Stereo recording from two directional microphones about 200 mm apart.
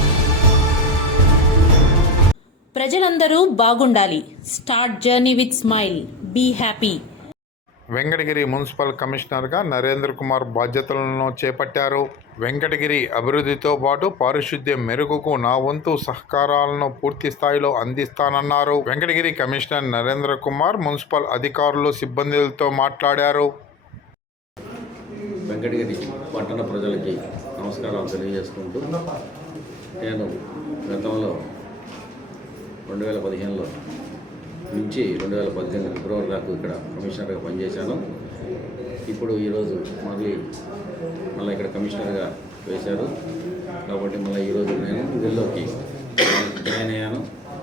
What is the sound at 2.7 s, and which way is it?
A woman's voice, 30° left (ahead or behind).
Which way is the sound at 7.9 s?
15° left (ahead or behind).